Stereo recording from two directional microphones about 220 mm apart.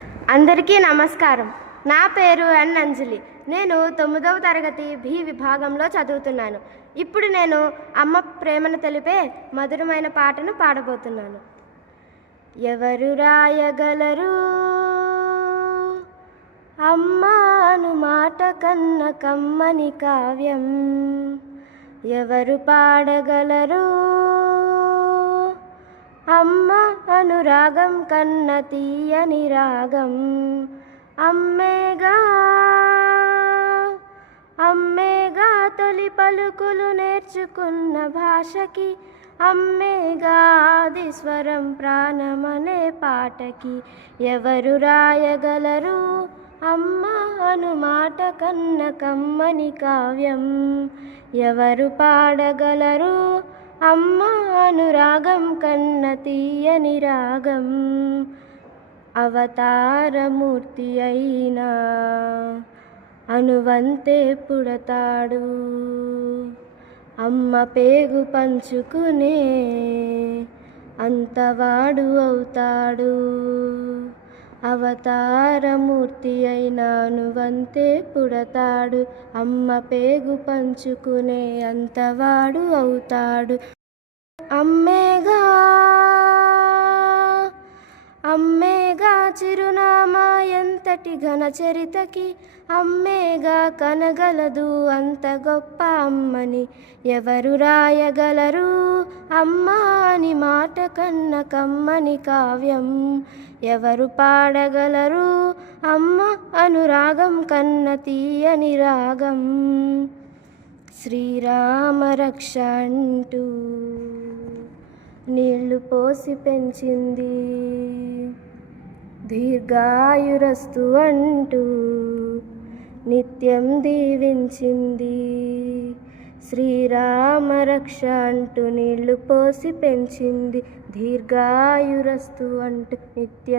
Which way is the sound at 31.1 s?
55° right (ahead or behind).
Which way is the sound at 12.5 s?
55° right (ahead or behind).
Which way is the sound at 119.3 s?
45° right (ahead or behind).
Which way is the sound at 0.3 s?
55° right (ahead or behind).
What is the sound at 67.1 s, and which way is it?
Mantra, 55° right (ahead or behind).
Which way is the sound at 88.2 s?
50° right (ahead or behind).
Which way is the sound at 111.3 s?
50° right (ahead or behind).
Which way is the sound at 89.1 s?
50° right (ahead or behind).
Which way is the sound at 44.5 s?
55° right (ahead or behind).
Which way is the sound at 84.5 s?
50° right (ahead or behind).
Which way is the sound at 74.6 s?
55° right (ahead or behind).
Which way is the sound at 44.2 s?
55° right (ahead or behind).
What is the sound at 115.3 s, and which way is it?
A woman's voice, 60° right (ahead or behind).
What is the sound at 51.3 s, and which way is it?
Mantra, 55° right (ahead or behind).